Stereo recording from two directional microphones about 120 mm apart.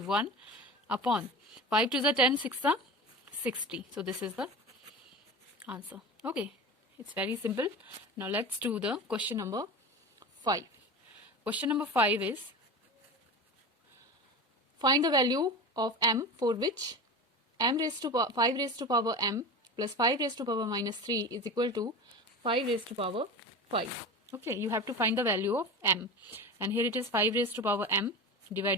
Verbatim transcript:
one upon five to the ten, six the sixty. So this is the answer. Okay, it's very simple. Now let's do the question number five. Question number five is, find the value of m for which m raised to five raised to power m plus five raised to power minus three is equal to five raised to power five. Okay, you have to find the value of m, and here it is five raised to power m divided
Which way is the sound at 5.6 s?
15° right (ahead or behind).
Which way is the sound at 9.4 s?
30° right (ahead or behind).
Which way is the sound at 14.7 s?
35° right (ahead or behind).